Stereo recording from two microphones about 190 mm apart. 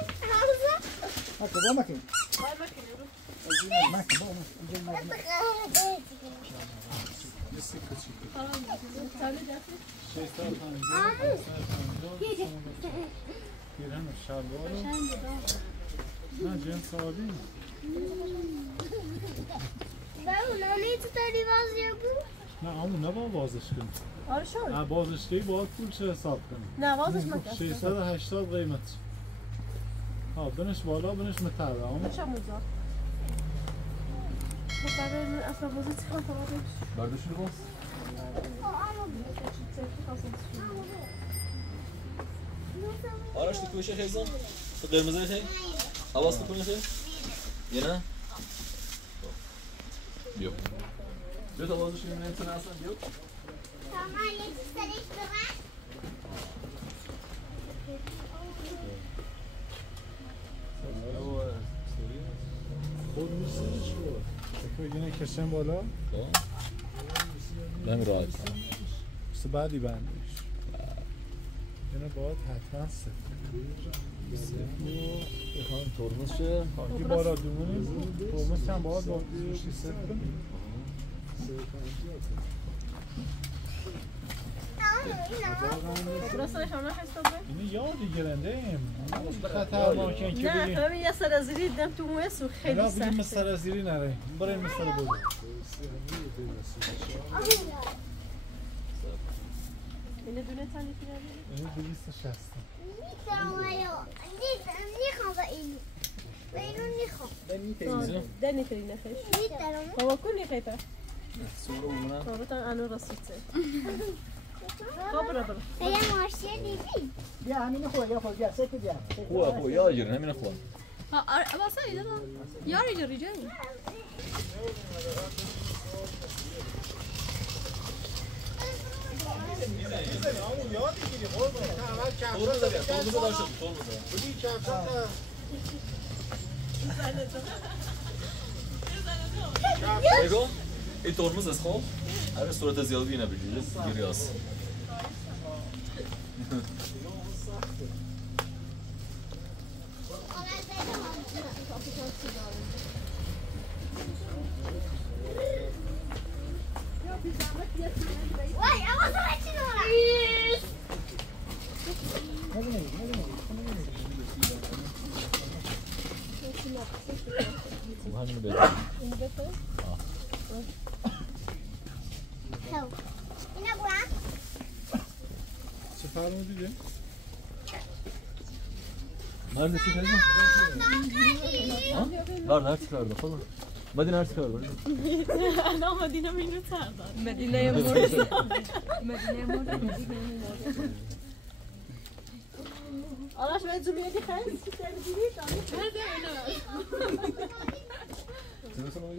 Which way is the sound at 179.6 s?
60° right (ahead or behind).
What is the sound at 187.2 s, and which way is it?
Speech, centre (ahead or behind).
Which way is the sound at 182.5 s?
10° right (ahead or behind).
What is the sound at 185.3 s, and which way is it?
Speech, 25° left (ahead or behind).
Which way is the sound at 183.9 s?
10° right (ahead or behind).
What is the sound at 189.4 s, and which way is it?
Speech, 10° left (ahead or behind).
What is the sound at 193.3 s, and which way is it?
Speech, 20° left (ahead or behind).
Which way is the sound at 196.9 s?
15° right (ahead or behind).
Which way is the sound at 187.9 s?
25° left (ahead or behind).